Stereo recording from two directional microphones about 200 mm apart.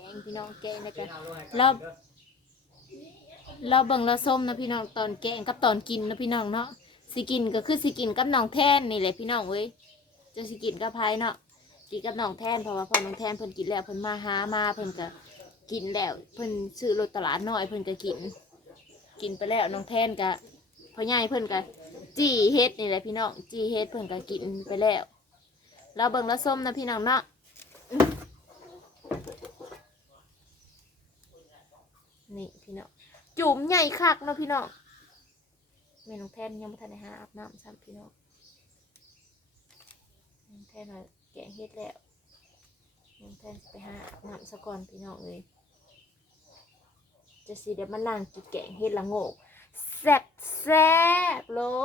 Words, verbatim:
งพี่น้องแกงแล้วก็เราเราเบิ่งเราส้มนะพี่น้องตอนแกงกับตอนกินนะพี่น้องเนาะสิกินก็คือสิกินกับน้องแทนนี่แหละพี่น้องเว้ยจะสิกินกับไผ่เนาะกินกับน้องแทนเพราะว่าพอน้องแทนเพิ่นกินแล้วเพิ่นมาหามาเพิ่นก็กินแล้วเพิ่นซื้อรถตลาดน้อยเพิ่นก็กินกินไปแล้วน้องแทนก็พ่อใหญ่เพิ่นก็จี้เฮ็ดนี่แหละพี่น้องจี้เฮ็ดเพิ่นก็กินไปแล้วเราเบิ่งเราส้มนะพี่น้องเนาะนี่พี่น้องจุ่มใหญ่คักเนาะพี่น้องแม่น้องแทนยังไม่ทันได้หาอาบน้ำซ้ำพี่น้องน้องแทนน่ะแกงเฮ็ดแล้วน้องแทนไปหาอาบน้ำซะก่อนพี่น้องเลยจะสิเดี๋ยวมานั่งกินแกงเฮ็ดละโงกแซ่บแซ่บโล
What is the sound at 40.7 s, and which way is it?
Speech, 5° left (ahead or behind).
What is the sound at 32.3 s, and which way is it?
A child's voice, 10° left (ahead or behind).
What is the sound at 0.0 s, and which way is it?
A woman's voice, 20° left (ahead or behind).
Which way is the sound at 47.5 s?
10° left (ahead or behind).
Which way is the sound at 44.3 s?
10° left (ahead or behind).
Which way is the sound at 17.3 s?
20° left (ahead or behind).